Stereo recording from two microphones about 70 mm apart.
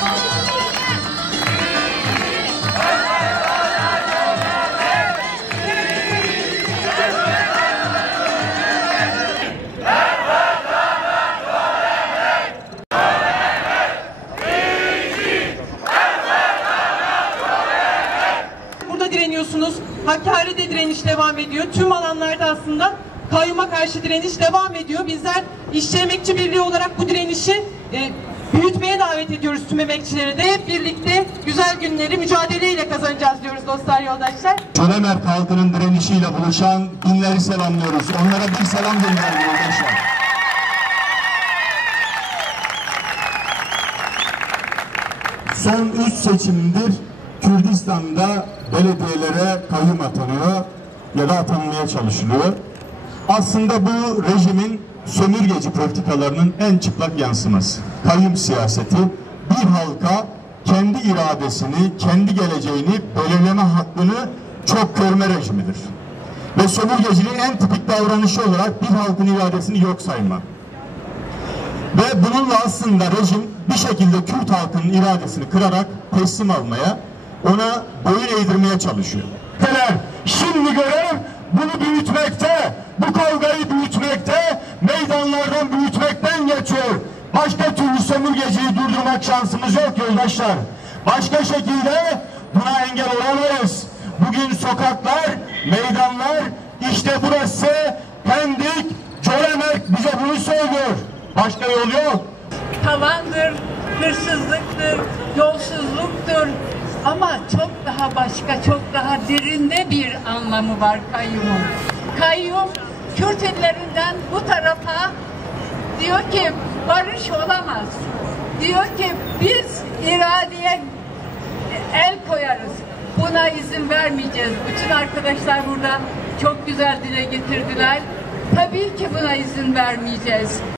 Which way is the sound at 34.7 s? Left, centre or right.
Centre.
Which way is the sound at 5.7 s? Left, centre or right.
Right.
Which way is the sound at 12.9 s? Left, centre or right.
Centre.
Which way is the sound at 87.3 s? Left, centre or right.
Centre.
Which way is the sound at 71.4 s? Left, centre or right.
Centre.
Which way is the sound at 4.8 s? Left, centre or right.
Right.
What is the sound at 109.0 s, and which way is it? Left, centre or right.
Speech, centre.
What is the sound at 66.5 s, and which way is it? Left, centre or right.
A man's voice, centre.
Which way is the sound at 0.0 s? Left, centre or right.
Right.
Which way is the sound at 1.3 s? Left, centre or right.
Right.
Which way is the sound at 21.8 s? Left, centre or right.
Centre.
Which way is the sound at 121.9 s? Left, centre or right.
Left.